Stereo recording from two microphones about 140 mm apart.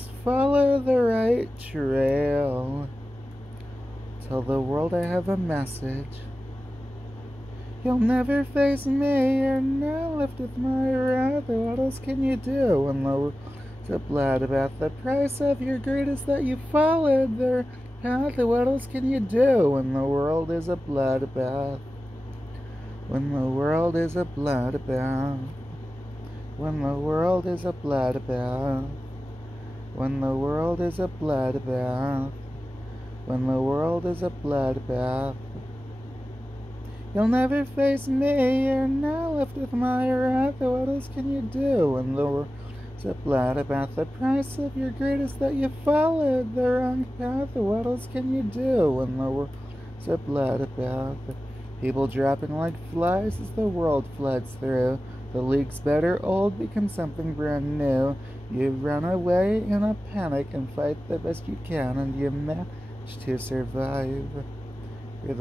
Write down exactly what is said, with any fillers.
follow the right trail. Tell the world I have a message. You'll never face me, you're not left with my wrath. What else can you do when the to blood about the price of your greatest that you followed their path? What else can you do when the world is a bloodbath? When the world is a bloodbath. When the world is a bloodbath. When the world is a bloodbath. When the world is a bloodbath. You'll never face me, you're not left with my wrath. What else can you do when the world is a bloodbath? The price of your greatest that you followed the wrong path. What else can you do when the world is a bloodbath? People dropping like flies as the world floods through. The league's better old becomes something brand new. You run away in a panic and fight the best you can, and you manage to survive.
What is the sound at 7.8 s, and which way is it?
Speech, 10° right (ahead or behind).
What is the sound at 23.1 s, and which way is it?
Speech, 15° right (ahead or behind).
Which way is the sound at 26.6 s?
10° right (ahead or behind).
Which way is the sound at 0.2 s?
10° right (ahead or behind).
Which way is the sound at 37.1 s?
15° right (ahead or behind).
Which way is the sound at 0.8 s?
10° right (ahead or behind).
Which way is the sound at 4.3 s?
15° right (ahead or behind).